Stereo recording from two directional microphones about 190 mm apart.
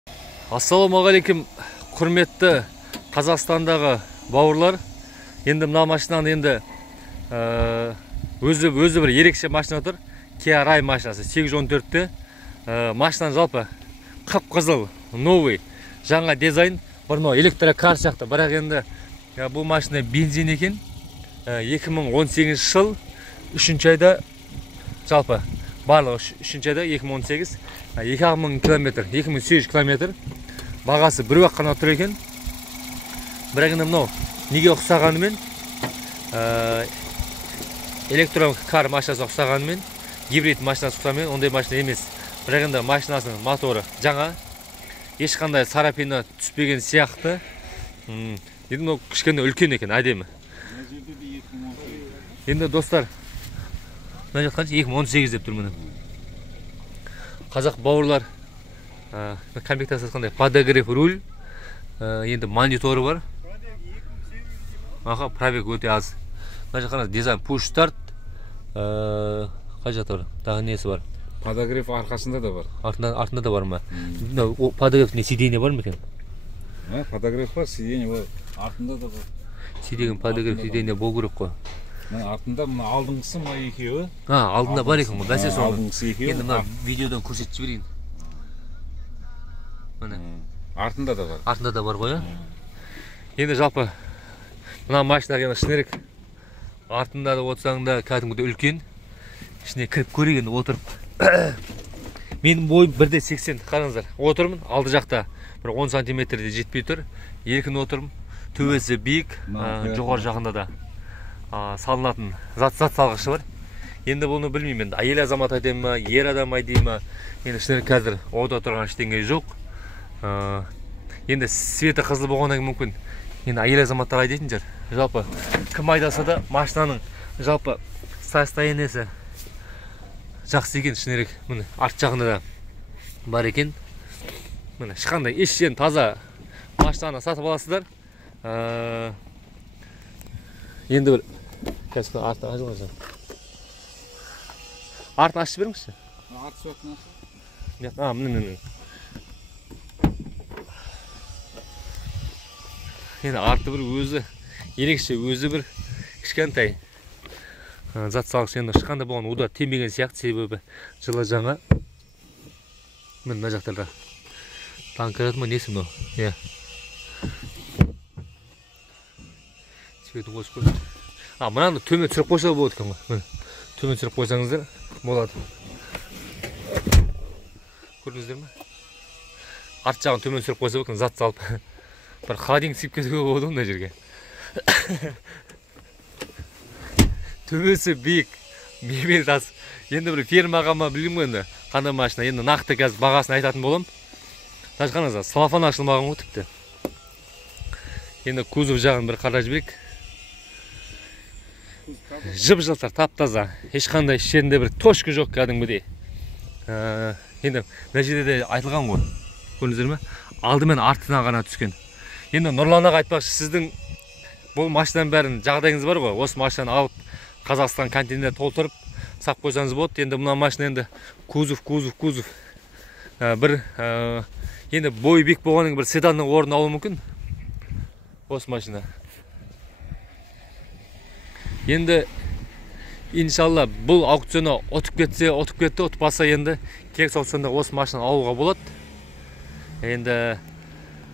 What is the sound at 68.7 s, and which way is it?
Speech, 30° right (ahead or behind).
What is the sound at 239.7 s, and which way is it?
Speech, 5° right (ahead or behind).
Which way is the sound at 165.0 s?
5° left (ahead or behind).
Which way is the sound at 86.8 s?
20° right (ahead or behind).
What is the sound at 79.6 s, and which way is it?
Speech, 10° right (ahead or behind).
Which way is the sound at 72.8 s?
30° right (ahead or behind).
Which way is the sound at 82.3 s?
50° left (ahead or behind).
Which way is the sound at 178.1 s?
5° right (ahead or behind).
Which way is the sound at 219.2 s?
5° right (ahead or behind).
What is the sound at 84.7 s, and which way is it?
Speech, centre (ahead or behind).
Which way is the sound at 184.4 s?
5° right (ahead or behind).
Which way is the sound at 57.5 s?
Centre (ahead or behind).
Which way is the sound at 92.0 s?
5° right (ahead or behind).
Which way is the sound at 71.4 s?
30° left (ahead or behind).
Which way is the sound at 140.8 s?
20° left (ahead or behind).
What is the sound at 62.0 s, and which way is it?
Speech, 5° left (ahead or behind).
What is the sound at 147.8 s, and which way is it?
Speech, 10° left (ahead or behind).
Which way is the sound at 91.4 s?
20° right (ahead or behind).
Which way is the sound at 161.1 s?
20° right (ahead or behind).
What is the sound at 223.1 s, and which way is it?
Speech, 5° left (ahead or behind).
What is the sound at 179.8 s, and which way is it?
Speech, centre (ahead or behind).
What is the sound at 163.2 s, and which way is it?
Speech, 15° right (ahead or behind).